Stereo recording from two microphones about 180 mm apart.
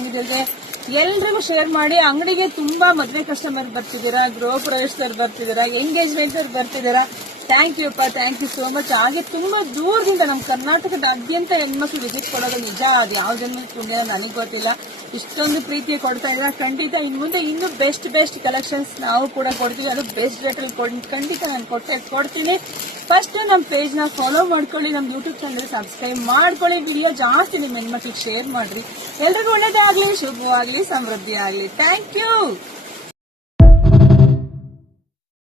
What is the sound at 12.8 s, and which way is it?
Speech, 20° right (ahead or behind).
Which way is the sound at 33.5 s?
Centre (ahead or behind).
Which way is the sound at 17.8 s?
25° right (ahead or behind).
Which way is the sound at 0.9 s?
25° right (ahead or behind).